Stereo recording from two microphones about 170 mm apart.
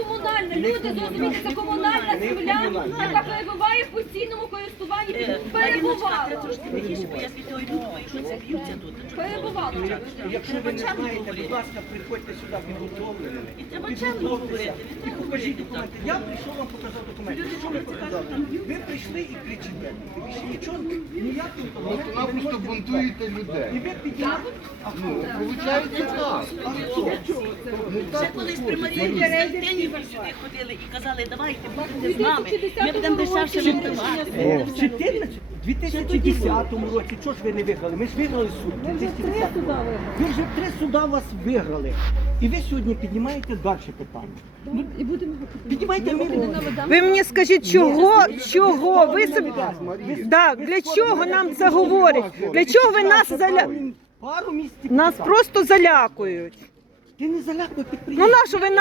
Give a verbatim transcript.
Комунальна, люди, зрозумієте, це комунальна земля, яка перебуває в постійному користуванні, перебувала. Перебувала. Якщо ви не знаєте, будь ласка, приходьте сюди підготовленими, підготовтеся і покажіть документи. Я прийшов вам показав документи. Що ви показали? Ви прийшли і кричите. Більше нічого, ніякого того. Ви просто бунтуєте людей. І ви підняли. Ну, виходить так. Ще колись при Марії Терентьєвій сюди ходили і казали, давайте будете з нами, ми будемо дешевше вимивати. дві тисячі десятому році, чого ж ви не виграли? Ми ж виграли суд. Ви вже три суда виграли. Ви вже три суда вас виграли. І ви сьогодні піднімаєте далі питання. І будемо піднімайте мирно. Ви мені скажіть, чого, чого? Ви собі... Да, для чого нам це говорить? Для чого ви нас залякуєте? Нас просто залякують. Ти не залякуй підприємців. Ну, на що ви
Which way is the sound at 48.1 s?
70° left (ahead or behind).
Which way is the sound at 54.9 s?
50° left (ahead or behind).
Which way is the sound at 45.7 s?
40° left (ahead or behind).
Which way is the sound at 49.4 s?
30° left (ahead or behind).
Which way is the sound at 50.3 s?
70° left (ahead or behind).